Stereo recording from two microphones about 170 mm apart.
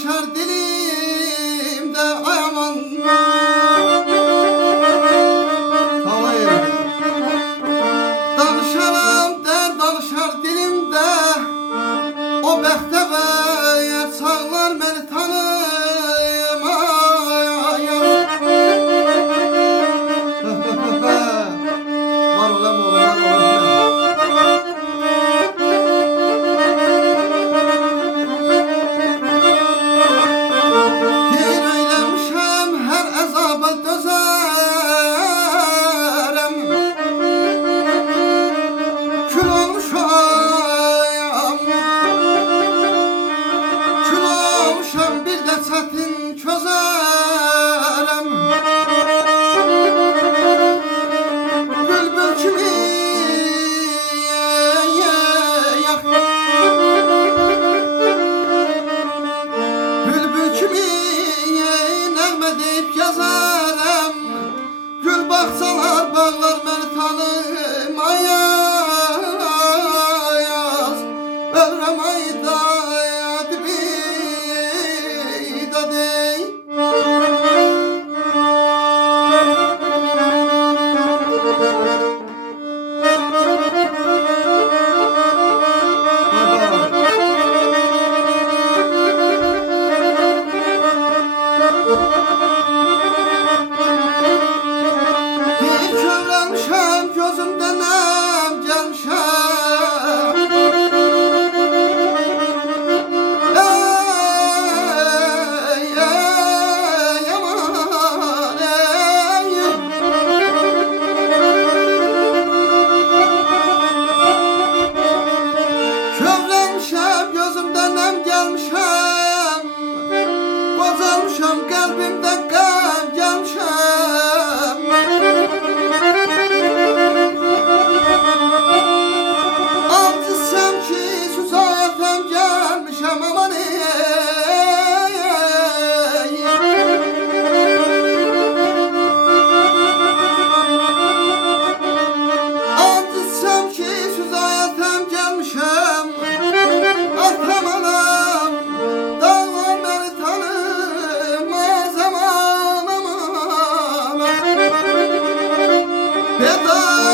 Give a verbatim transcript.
Çar dilimde ay aman Salayım Danışarım der danışar dilimde O bəxtə və yer çağlar məni tanıyım ay ay Var olam oğlum var olam Çətin çözərəm Bülbül kimi yax Bülbül kimi nəğmə deyib yazarəm Gül bağçalar, bağlar məni tanımayaz Ölürəm ayda Kalbimde qan gəlmişəm Acısam ki süzayətəm gəlmişəm Aman ey Acısam ki süzayətəm gəlmişəm Atam anam dağlar məni tanır Beda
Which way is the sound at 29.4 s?
55° right (ahead or behind).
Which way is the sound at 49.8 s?
25° right (ahead or behind).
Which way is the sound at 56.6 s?
25° right (ahead or behind).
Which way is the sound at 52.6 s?
20° right (ahead or behind).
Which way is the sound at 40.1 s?
20° right (ahead or behind).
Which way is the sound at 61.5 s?
5° left (ahead or behind).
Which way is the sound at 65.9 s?
20° right (ahead or behind).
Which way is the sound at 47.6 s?
10° left (ahead or behind).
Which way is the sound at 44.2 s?
15° right (ahead or behind).